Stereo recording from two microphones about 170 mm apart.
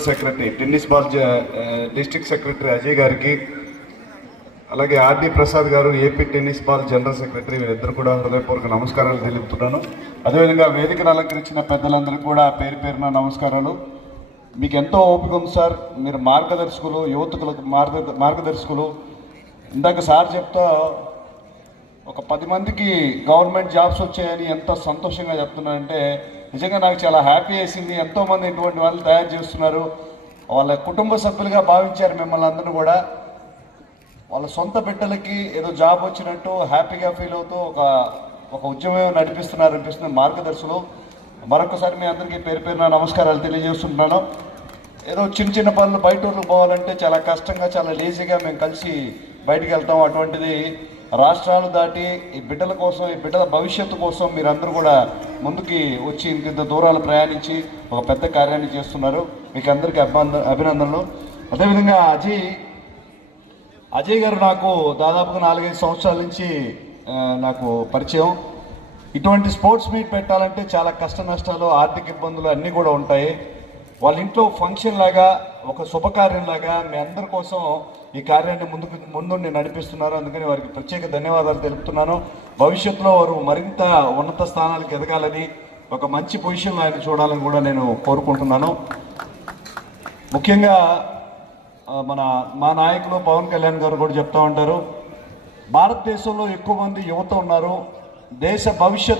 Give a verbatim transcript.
Secretary tennis ball district secretary Ajay గారికి, అలాగే RD Prasad గారు AP tennis ball general secretary, వీరిద్దరు కూడా హృదయపూర్వక నమస్కారాలు తెలుపుతున్నాను. అదేవిధంగా వేదికను అలంకరించిన పెద్దలందరికీ కూడా పేరు పేరున నమస్కారాలు. మీకు ఎంతో ఓపిక ఉంది సార్, మీరు మార్గదర్శకులు, యువతులకు మార్గ మార్గదర్శకులు. ఇందాక సార్ చెప్తా ఒక పది మందికి గవర్నమెంట్ జాబ్స్ వచ్చాయని ఎంత సంతోషంగా చెప్తున్నారంటే నిజంగా నాకు చాలా హ్యాపీ వేసింది. ఎంతోమంది ఇటువంటి వాళ్ళు తయారు చేస్తున్నారు, వాళ్ళ కుటుంబ సభ్యులుగా భావించారు మిమ్మల్ని అందరూ కూడా. వాళ్ళ సొంత బిడ్డలకి ఏదో జాబ్ వచ్చినట్టు హ్యాపీగా ఫీల్ అవుతూ ఒక ఒక ఉద్యమం నడిపిస్తున్నారు అనిపిస్తుంది మార్గదర్శులు. మరొకసారి మీ అందరికీ పేరు పేరున నమస్కారాలు తెలియజేస్తున్నాను. ఏదో చిన్న చిన్న పనులు బయట ఊళ్ళకి పోవాలంటే చాలా కష్టంగా, చాలా లేజీగా మేము కలిసి బయటికి వెళ్తాం. అటువంటిది రాష్ట్రాలు దాటి ఈ బిడ్డల కోసం, ఈ బిడ్డల భవిష్యత్తు కోసం మీరందరూ కూడా ముందుకి వచ్చి ఇంత దూరాలు ప్రయాణించి ఒక పెద్ద కార్యాన్ని చేస్తున్నారు. మీకు అందరికీ అభినంద అభినందనలు అదేవిధంగా అజయ్ అజయ్ గారు నాకు దాదాపుగా నాలుగైదు సంవత్సరాల నుంచి నాకు పరిచయం. ఇటువంటి స్పోర్ట్స్ మీట్ పెట్టాలంటే చాలా కష్ట నష్టాలు, ఆర్థిక ఇబ్బందులు అన్నీ కూడా ఉంటాయి. వాళ్ళ ఇంట్లో ఫంక్షన్ లాగా, ఒక శుభకార్యంలాగా మీ అందరి కోసం ఈ కార్యాన్ని ముందుకు ముందుండి నడిపిస్తున్నారు. అందుకని వారికి ప్రత్యేక ధన్యవాదాలు తెలుపుతున్నాను. భవిష్యత్తులో వారు మరింత ఉన్నత స్థానాలకు ఎదగాలని, ఒక మంచి పొజిషన్లో ఆయన చూడాలని కూడా నేను కోరుకుంటున్నాను. ముఖ్యంగా మన మా నాయకులు పవన్ కళ్యాణ్ గారు కూడా చెప్తా ఉంటారు, భారతదేశంలో ఎక్కువ మంది యువత ఉన్నారు, దేశ భవిష్యత్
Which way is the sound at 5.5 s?
30° right (ahead or behind).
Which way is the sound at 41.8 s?
40° right (ahead or behind).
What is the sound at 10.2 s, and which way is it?
A man's voice, 35° right (ahead or behind).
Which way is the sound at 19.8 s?
40° right (ahead or behind).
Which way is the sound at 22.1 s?
45° right (ahead or behind).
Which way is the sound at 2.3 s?
30° right (ahead or behind).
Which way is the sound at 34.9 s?
40° right (ahead or behind).